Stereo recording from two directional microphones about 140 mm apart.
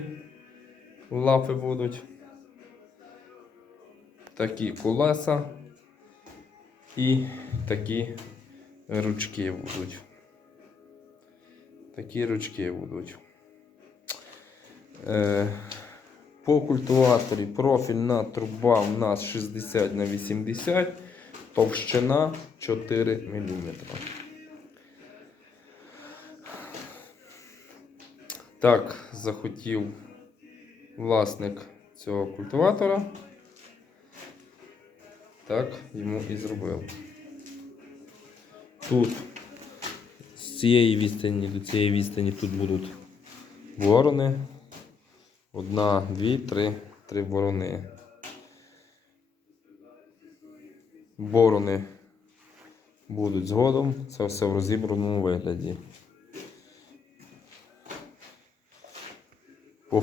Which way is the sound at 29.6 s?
10° left (ahead or behind).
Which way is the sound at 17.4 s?
25° left (ahead or behind).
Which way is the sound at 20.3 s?
15° left (ahead or behind).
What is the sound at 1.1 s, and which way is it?
Speech, 10° left (ahead or behind).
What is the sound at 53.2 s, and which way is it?
Speech, 20° left (ahead or behind).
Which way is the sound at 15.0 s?
15° left (ahead or behind).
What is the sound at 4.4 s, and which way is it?
Speech, 5° left (ahead or behind).